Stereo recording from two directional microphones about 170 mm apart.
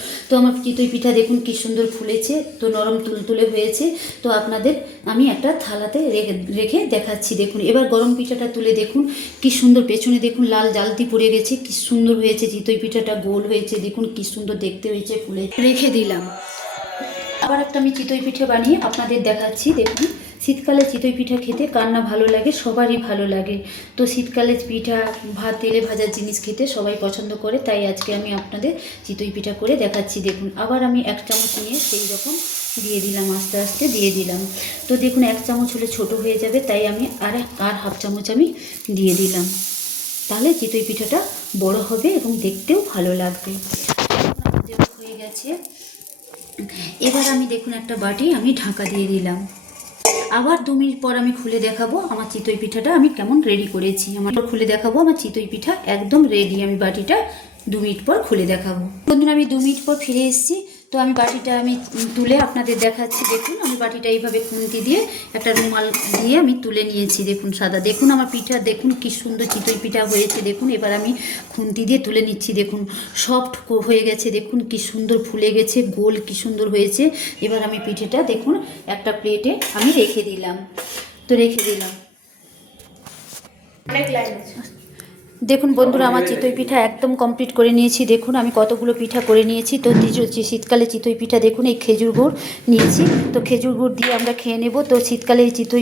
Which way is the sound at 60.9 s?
60° left (ahead or behind).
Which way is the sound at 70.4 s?
55° left (ahead or behind).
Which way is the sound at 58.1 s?
60° left (ahead or behind).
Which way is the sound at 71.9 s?
45° left (ahead or behind).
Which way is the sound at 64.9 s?
65° left (ahead or behind).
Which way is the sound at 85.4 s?
Centre (ahead or behind).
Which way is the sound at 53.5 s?
60° left (ahead or behind).